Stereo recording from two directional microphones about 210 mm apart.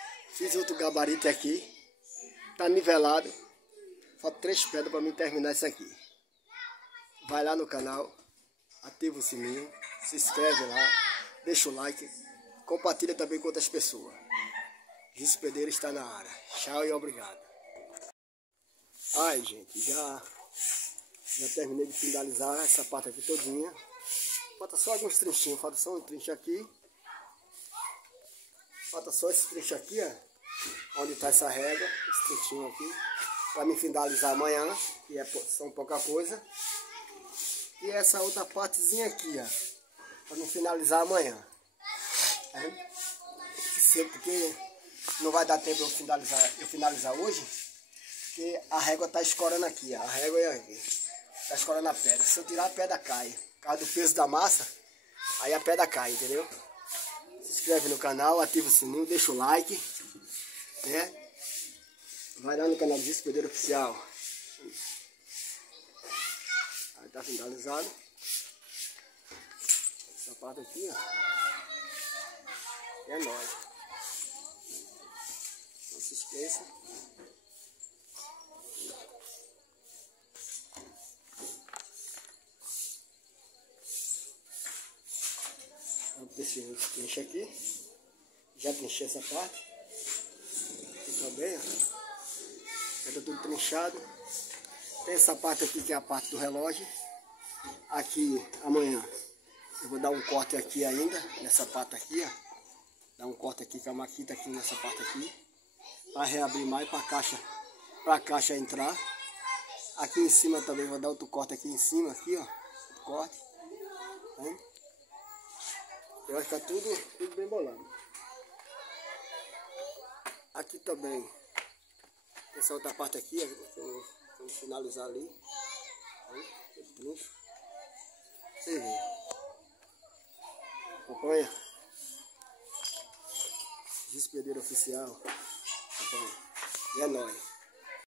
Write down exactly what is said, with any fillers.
Fiz outro gabarito aqui. Tá nivelado. Falta três pedras para mim terminar isso aqui. Vai lá no canal, ativa o sininho, se inscreve lá, deixa o like, compartilha também com outras pessoas. Esse pedreiro está na área. Tchau e obrigado. Ai, gente, já, já terminei de finalizar essa parte aqui todinha. Falta só alguns trechinhos, falta só um trecho aqui. Falta só esse trecho aqui, ó, onde está essa régua, esse trechinho aqui, para me finalizar amanhã, que é só pouca coisa. E essa outra partezinha aqui, ó, para me finalizar amanhã. É? Sei porque não vai dar tempo eu finalizar, eu finalizar hoje, porque a régua está escorando aqui, ó, a régua é aqui, está escorando a pedra. Se eu tirar a pedra cai, por causa do peso da massa, aí a pedra cai, entendeu? Se inscreve no canal, ativa o sininho, deixa o like, né? Vai lá no canal do Esse Pedreiro Oficial. Aí tá finalizado. Essa parte aqui, ó, é nóis. Não se esqueça. Esse trinche aqui, já trinchei essa parte, aqui também, ó, já tá tudo trinchado. Tem essa parte aqui que é a parte do relógio. Aqui amanhã eu vou dar um corte aqui ainda, nessa parte aqui, ó, dar um corte aqui com a maquita aqui nessa parte aqui, para reabrir mais para a caixa, para a caixa entrar. Aqui em cima também vou dar outro corte aqui em cima, aqui, ó, outro corte, né? Vai ficar tudo, tudo bem bolado. Aqui também, essa outra parte aqui, eu vou finalizar ali. Você vê. Acompanha. Esse Pedreiro Oficial. Acompanha. E é nóis.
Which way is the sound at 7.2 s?
Centre (ahead or behind).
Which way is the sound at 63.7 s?
10° left (ahead or behind).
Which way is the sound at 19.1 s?
Centre (ahead or behind).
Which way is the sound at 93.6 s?
Centre (ahead or behind).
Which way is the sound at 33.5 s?
Centre (ahead or behind).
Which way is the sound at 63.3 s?
25° left (ahead or behind).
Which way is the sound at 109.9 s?
5° right (ahead or behind).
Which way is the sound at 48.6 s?
Centre (ahead or behind).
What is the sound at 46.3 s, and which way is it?
Speech, 5° left (ahead or behind).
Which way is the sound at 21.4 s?
Centre (ahead or behind).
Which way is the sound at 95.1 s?
10° right (ahead or behind).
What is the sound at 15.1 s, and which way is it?
Speech, centre (ahead or behind).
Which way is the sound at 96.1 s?
Centre (ahead or behind).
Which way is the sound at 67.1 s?
5° left (ahead or behind).